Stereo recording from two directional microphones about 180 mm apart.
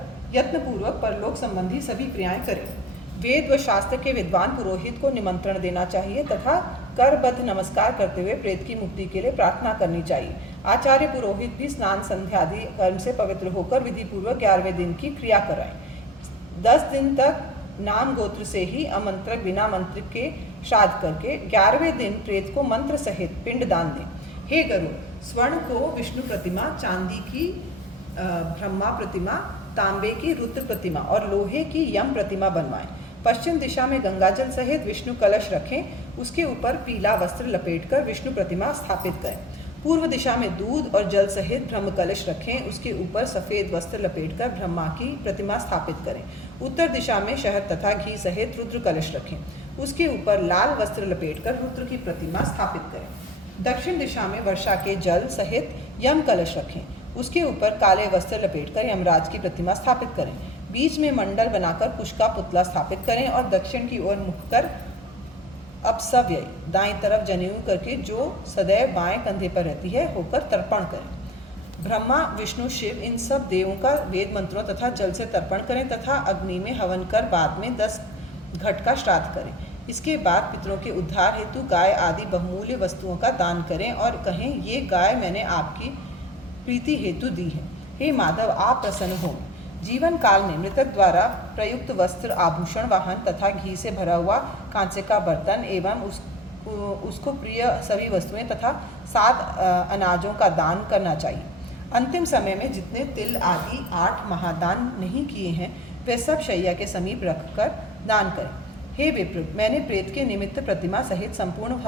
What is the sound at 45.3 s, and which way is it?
A woman's voice, 35° left (ahead or behind).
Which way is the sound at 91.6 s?
35° left (ahead or behind).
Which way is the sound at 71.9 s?
35° left (ahead or behind).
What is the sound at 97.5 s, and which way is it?
A woman's voice, 35° left (ahead or behind).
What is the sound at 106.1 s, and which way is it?
A woman's voice, 30° left (ahead or behind).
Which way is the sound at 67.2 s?
35° left (ahead or behind).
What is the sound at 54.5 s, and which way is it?
A woman's voice, 35° left (ahead or behind).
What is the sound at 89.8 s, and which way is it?
A woman's voice, 35° left (ahead or behind).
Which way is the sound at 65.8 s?
35° left (ahead or behind).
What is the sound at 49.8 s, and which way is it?
A woman's voice, 40° left (ahead or behind).